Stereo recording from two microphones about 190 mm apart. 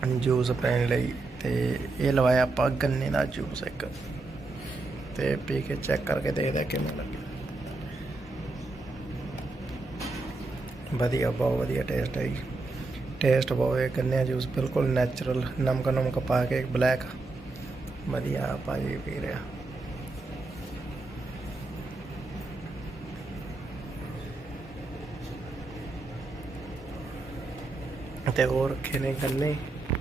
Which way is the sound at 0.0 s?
Centre (ahead or behind).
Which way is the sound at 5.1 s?
Centre (ahead or behind).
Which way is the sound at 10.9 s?
15° left (ahead or behind).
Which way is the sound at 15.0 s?
Centre (ahead or behind).